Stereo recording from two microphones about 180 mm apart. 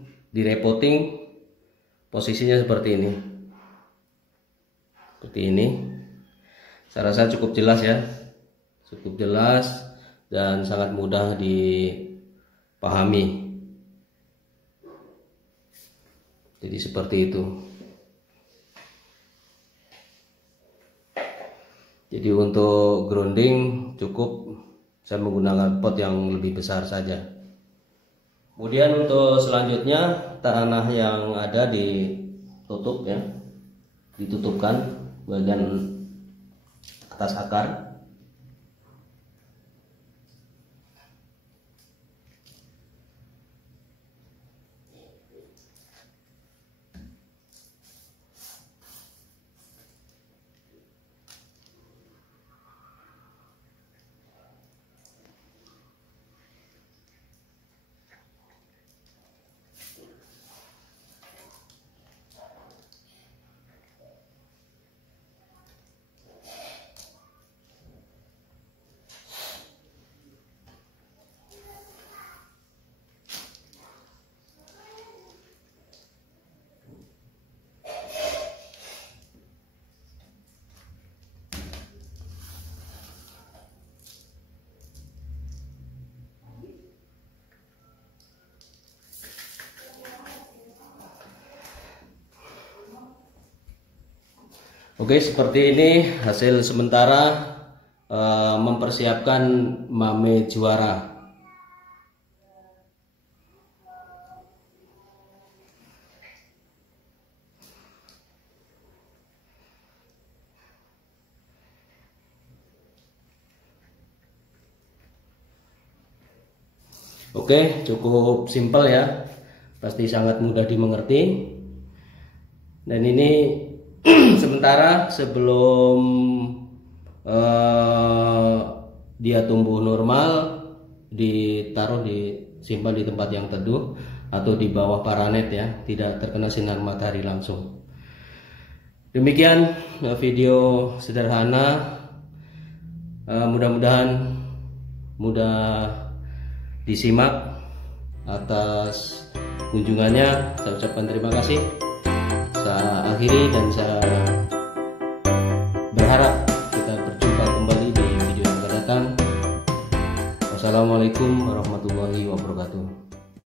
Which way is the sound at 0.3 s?
65° left (ahead or behind).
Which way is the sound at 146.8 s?
60° left (ahead or behind).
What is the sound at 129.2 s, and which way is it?
Speech, 40° left (ahead or behind).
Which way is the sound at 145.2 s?
35° left (ahead or behind).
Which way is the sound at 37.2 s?
20° right (ahead or behind).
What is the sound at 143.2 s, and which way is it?
Speech, 50° left (ahead or behind).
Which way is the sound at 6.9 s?
70° left (ahead or behind).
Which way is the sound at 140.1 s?
35° left (ahead or behind).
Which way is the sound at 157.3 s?
Centre (ahead or behind).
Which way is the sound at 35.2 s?
25° right (ahead or behind).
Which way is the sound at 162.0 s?
20° left (ahead or behind).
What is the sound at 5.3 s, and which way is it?
Mantra, 40° left (ahead or behind).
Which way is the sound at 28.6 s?
25° right (ahead or behind).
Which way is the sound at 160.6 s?
35° left (ahead or behind).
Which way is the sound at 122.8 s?
45° left (ahead or behind).